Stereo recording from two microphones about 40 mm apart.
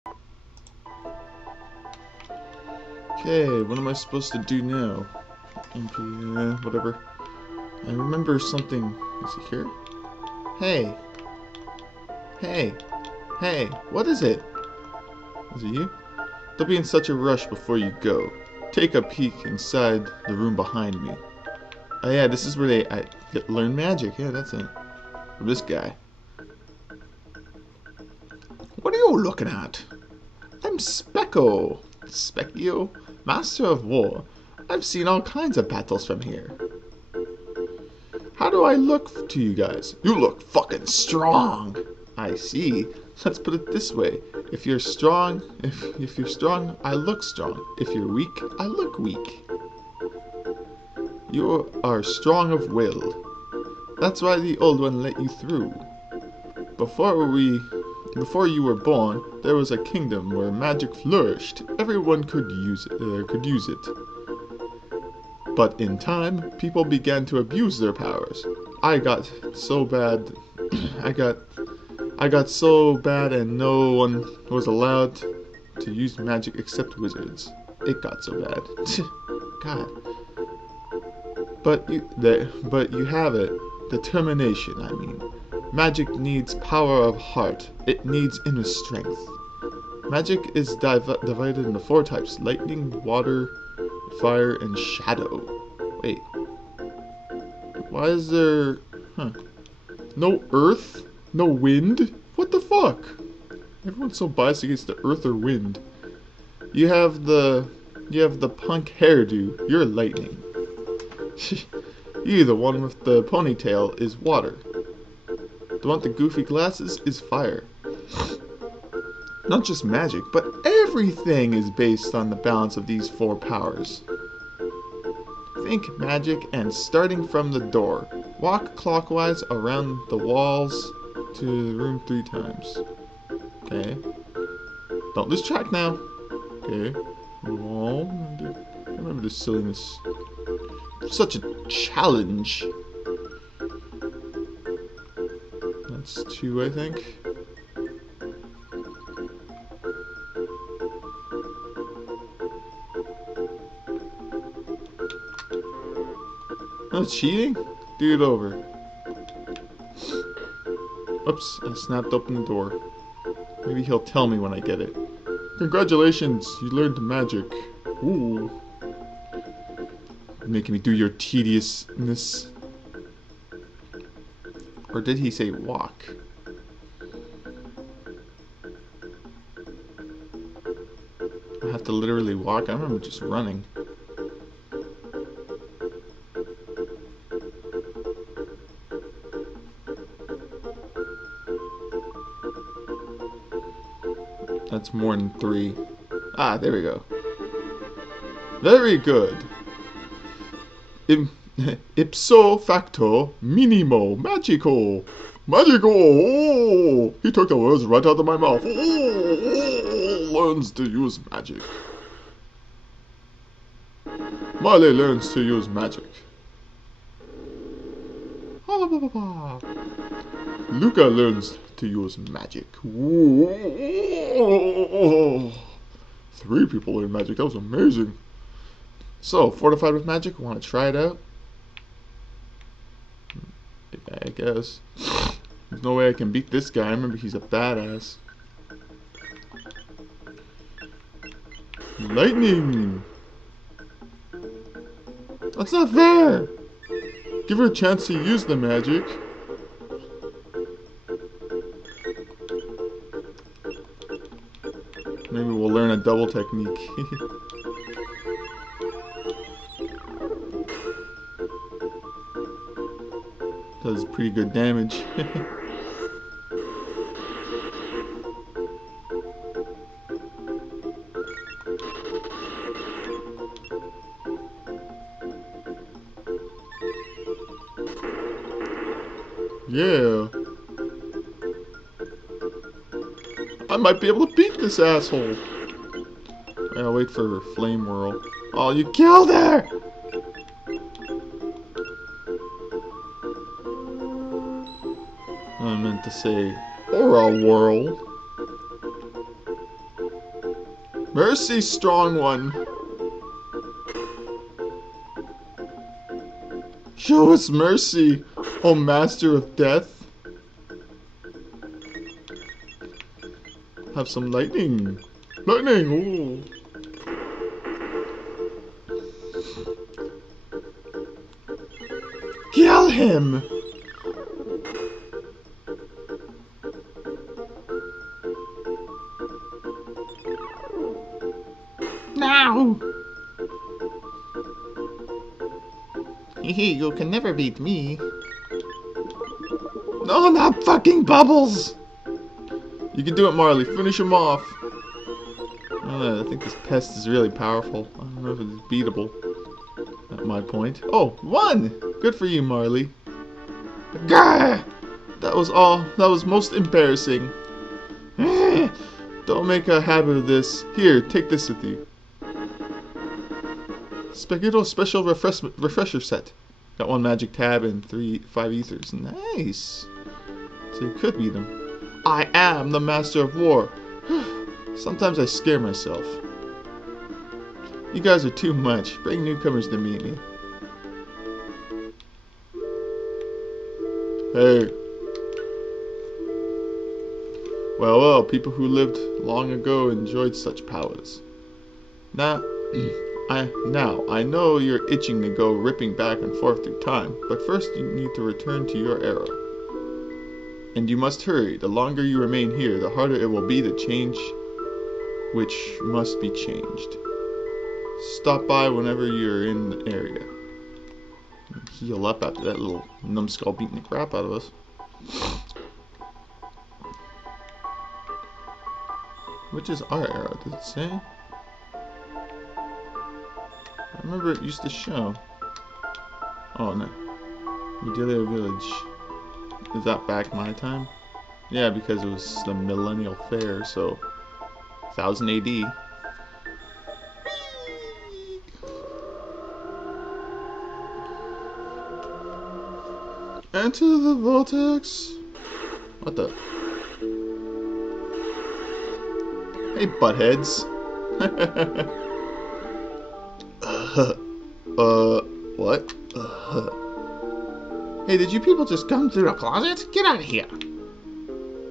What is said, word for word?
Okay, what am I supposed to do now? M P, uh, whatever. I remember something. Is it here? Hey! Hey! Hey! What is it? Is it you? Don't be in such a rush before you go. Take a peek inside the room behind me. Oh yeah, this is where they I, get, learn magic. Yeah, that's it. This guy. What are you looking at? I'm Specco. Specchio, Master of War. I've seen all kinds of battles from here. How do I look to you guys? You look fucking strong. I see. Let's put it this way. If you're strong, if, if you're strong, I look strong. If you're weak, I look weak. You are strong of will. That's why the old one let you through. Before we, before you were born, there was a kingdom where magic flourished. Everyone could use it. Uh, could use it. But in time, people began to abuse their powers. I got so bad. I got. I got so bad, and no one was allowed to use magic except wizards. It got so bad. God. But you, the, but you have it. Determination, I mean. Magic needs power of heart. It needs inner strength. Magic is div divided into four types: lightning, water, fire, and shadow. Wait. Why is there... Huh. No earth? No wind? What the fuck? Everyone's so biased against the earth or wind. You have the... You have the punk hairdo. You're lightning. You, the one with the ponytail, is water. The one with the goofy glasses is fire. Not just magic, but everything is based on the balance of these four powers. Think magic, and starting from the door. Walk clockwise around the walls to the room three times. Okay. Don't lose track now. Okay. Whoa. I remember this silliness. Such a challenge. That's two, I think. No cheating? Do it over. Oops, I snapped open the door. Maybe he'll tell me when I get it. Congratulations, you learned magic. Ooh. Making me do your tediousness. Or did he say walk? I have to literally walk? I remember just running. That's more than three. Ah, there we go. Very good. Ipso facto minimo magico. Magico! Oh, he took the words right out of my mouth. Oh, learns to use magic. Marley learns to use magic. Luca learns to use magic. Oh, three people learn magic. That was amazing. So, fortified with magic, want to try it out? I guess. There's no way I can beat this guy. I remember he's a badass. Lightning! That's not fair! Give her a chance to use the magic. Maybe we'll learn a double technique. Does pretty good damage. Yeah. I might be able to beat this asshole. I'll wait for Flame Whirl. Oh, you killed her! I meant to say Aura Whirl. Mercy, strong one. Show us mercy, O Master of Death. Have some lightning. Lightning, ooh. Kill him! Now! Hehe, you can never beat me. No, not fucking Bubbles! You can do it, Marley. Finish him off. Uh, I think this pest is really powerful. I don't know if it's beatable. At my point. Oh, one! Good for you, Marley. Gah! That was all. That was most embarrassing. Don't make a habit of this. Here, take this with you. Spaghetto Special refresh Refresher Set. Got one magic tab and three, five ethers. Nice. So you could beat him. I am the Master of War. Sometimes I scare myself. You guys are too much. Bring newcomers to meet me. Hey. Well, well, people who lived long ago enjoyed such powers. Now, I now I know you're itching to go ripping back and forth through time, but first you need to return to your era. And you must hurry. The longer you remain here, the harder it will be to change which must be changed. Stop by whenever you're in the area. Heal up after that little numbskull beating the crap out of us. Which is our era, does it say? I remember it used to show. Oh no. Medelia Village. Is that back my time? Yeah, because it was the Millennial Fair, so one thousand A D. Enter the vortex. What the? Hey, buttheads. uh, uh, what? Uh. Hey, did you people just come through a closet? Get out of here.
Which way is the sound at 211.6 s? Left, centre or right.
Left.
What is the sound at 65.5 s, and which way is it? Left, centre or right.
Speech, centre.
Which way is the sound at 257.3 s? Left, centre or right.
Left.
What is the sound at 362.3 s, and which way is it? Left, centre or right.
Music, left.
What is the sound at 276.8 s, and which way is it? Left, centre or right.
Telephone, left.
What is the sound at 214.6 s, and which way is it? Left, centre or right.
Speech, centre.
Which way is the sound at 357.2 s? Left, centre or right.
Right.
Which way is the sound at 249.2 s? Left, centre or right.
Centre.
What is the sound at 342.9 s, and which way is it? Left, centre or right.
Speech, centre.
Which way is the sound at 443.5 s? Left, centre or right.
Centre.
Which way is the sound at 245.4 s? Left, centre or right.
Centre.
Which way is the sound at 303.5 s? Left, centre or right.
Left.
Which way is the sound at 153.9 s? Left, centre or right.
Left.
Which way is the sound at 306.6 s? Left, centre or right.
Centre.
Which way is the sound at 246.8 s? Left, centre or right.
Left.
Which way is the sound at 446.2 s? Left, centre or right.
Left.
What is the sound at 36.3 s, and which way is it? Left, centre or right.
Speech, centre.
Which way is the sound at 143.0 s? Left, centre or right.
Left.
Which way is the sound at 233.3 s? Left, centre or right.
Right.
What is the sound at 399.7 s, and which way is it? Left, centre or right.
Music, centre.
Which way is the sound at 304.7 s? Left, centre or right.
Centre.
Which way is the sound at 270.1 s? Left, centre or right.
Left.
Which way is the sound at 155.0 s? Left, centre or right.
Right.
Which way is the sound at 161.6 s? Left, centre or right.
Centre.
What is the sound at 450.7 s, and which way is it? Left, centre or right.
Music, left.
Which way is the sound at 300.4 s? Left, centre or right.
Left.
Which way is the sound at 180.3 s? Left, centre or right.
Left.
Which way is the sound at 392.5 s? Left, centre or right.
Centre.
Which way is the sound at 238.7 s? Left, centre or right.
Left.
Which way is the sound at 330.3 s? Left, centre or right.
Left.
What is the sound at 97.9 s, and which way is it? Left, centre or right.
Speech, centre.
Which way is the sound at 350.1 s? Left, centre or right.
Centre.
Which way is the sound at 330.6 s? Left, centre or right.
Left.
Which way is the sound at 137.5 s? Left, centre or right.
Centre.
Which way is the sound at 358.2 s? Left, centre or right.
Centre.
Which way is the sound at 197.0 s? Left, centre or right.
Left.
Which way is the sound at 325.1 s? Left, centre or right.
Centre.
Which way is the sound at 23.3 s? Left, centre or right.
Centre.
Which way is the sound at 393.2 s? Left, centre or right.
Centre.